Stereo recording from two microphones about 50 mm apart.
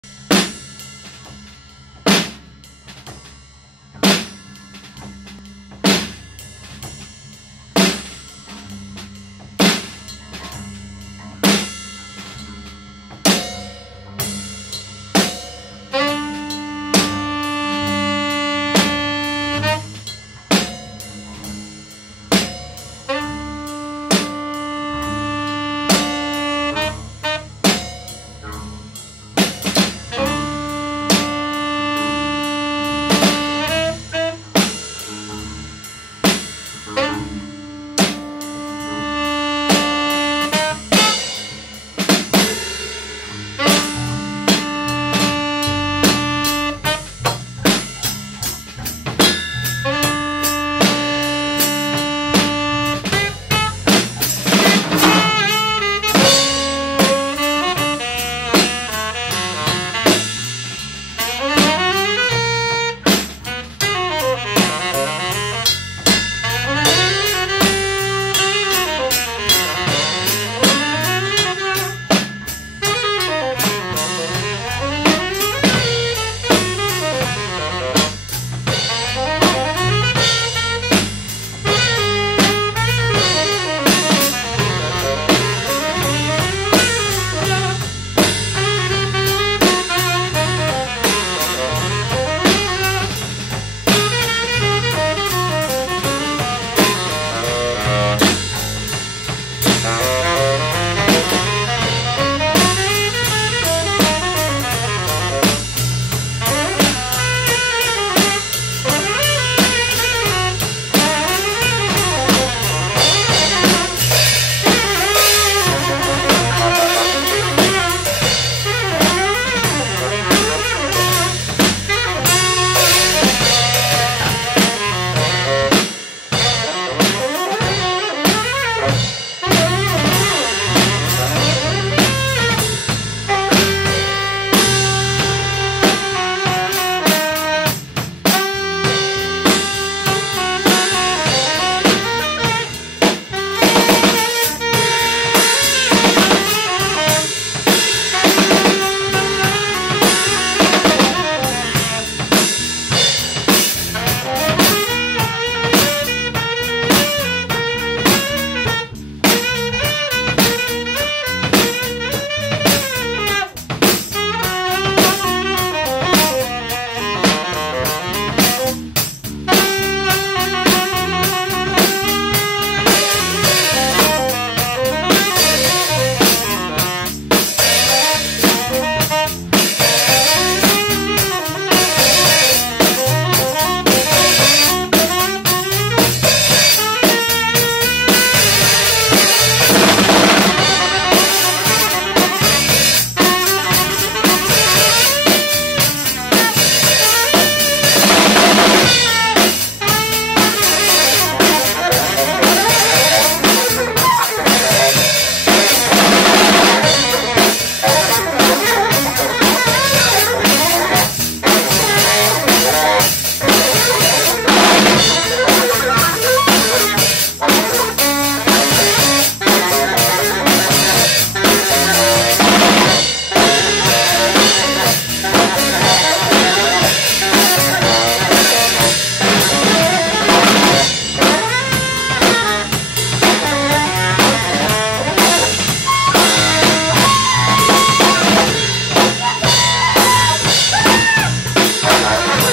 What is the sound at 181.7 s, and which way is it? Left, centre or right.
Music, right.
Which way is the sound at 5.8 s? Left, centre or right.
Right.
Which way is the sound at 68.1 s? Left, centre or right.
Right.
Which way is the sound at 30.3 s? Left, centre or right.
Centre.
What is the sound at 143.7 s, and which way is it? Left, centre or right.
Music, right.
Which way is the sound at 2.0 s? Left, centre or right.
Right.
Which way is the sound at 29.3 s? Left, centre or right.
Right.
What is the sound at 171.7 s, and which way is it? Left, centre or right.
Music, right.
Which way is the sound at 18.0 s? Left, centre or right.
Centre.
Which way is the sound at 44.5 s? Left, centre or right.
Right.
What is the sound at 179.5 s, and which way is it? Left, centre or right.
Drum kit, right.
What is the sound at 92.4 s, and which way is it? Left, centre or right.
Music, centre.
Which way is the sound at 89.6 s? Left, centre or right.
Centre.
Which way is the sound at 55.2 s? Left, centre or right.
Centre.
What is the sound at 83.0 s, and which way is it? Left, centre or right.
Drum kit, centre.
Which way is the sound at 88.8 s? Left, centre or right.
Left.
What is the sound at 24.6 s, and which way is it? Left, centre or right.
Music, centre.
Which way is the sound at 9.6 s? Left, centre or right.
Right.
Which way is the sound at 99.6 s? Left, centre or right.
Right.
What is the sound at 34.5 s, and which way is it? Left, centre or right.
Music, right.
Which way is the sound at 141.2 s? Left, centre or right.
Right.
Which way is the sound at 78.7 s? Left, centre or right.
Centre.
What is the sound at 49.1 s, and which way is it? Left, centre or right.
Drum kit, right.